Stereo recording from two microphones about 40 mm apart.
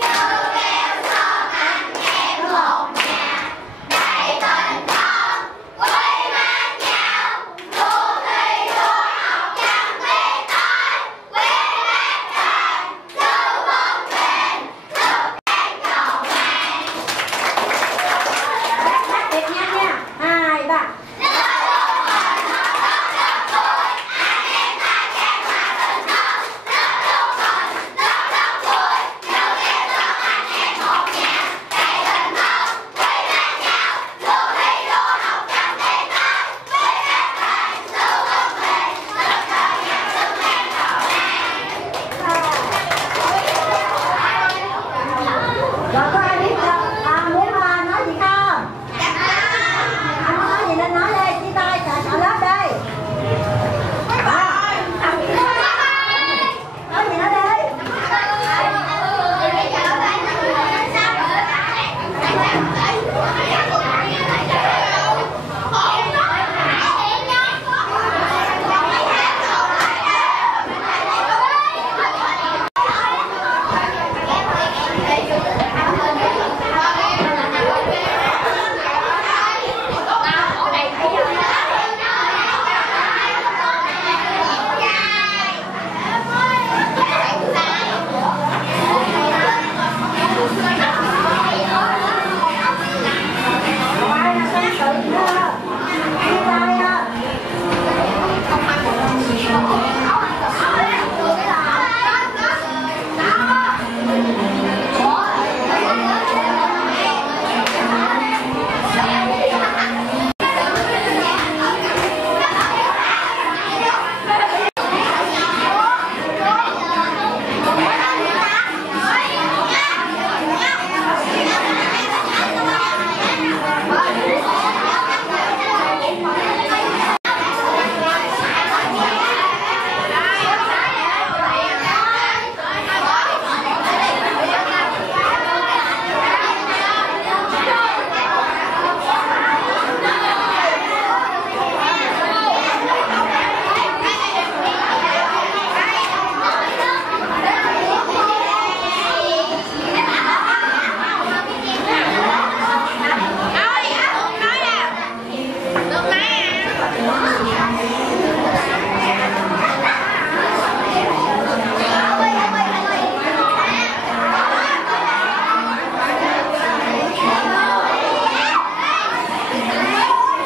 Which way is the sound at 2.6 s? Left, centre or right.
Centre.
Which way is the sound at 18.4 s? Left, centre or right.
Centre.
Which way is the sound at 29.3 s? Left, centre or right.
Centre.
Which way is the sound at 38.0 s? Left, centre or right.
Centre.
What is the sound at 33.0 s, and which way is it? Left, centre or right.
Crowd, centre.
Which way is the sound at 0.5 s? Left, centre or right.
Right.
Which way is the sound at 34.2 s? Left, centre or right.
Centre.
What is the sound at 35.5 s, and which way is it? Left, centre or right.
Choir, centre.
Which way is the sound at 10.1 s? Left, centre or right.
Centre.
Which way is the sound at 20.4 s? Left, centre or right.
Left.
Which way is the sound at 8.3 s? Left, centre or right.
Centre.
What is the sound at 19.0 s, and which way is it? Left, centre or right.
Children playing, centre.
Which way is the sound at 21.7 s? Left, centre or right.
Centre.